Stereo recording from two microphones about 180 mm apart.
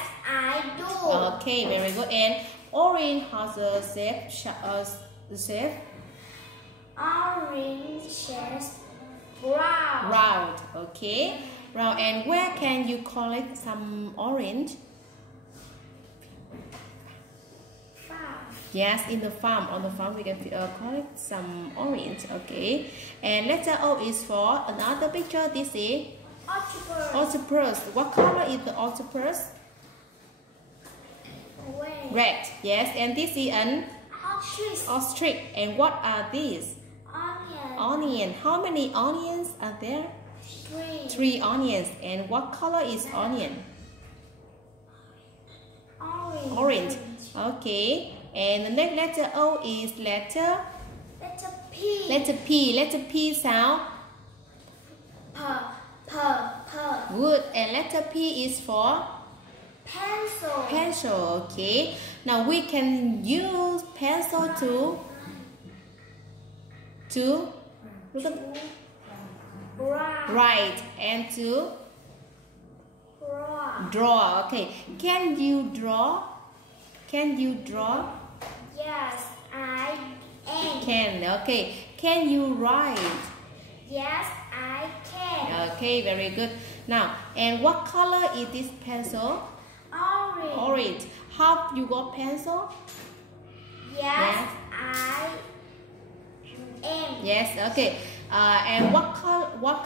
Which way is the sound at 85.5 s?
40° right (ahead or behind).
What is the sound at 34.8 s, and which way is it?
A woman's voice, 35° right (ahead or behind).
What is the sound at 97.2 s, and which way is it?
A woman's voice, 40° right (ahead or behind).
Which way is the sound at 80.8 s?
40° right (ahead or behind).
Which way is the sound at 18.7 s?
40° right (ahead or behind).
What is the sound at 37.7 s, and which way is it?
A woman's voice, 35° right (ahead or behind).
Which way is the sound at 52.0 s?
35° right (ahead or behind).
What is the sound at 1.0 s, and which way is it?
A woman's voice, 40° right (ahead or behind).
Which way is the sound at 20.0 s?
45° right (ahead or behind).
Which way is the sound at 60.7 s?
40° right (ahead or behind).